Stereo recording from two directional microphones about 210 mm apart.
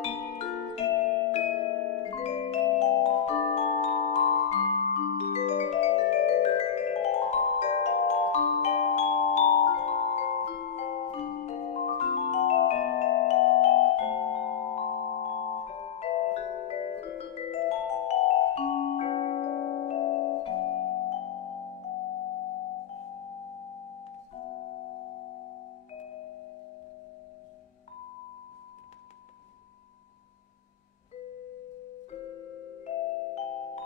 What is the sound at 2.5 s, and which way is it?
Music, 30° left (ahead or behind).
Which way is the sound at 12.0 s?
30° left (ahead or behind).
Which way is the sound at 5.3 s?
35° left (ahead or behind).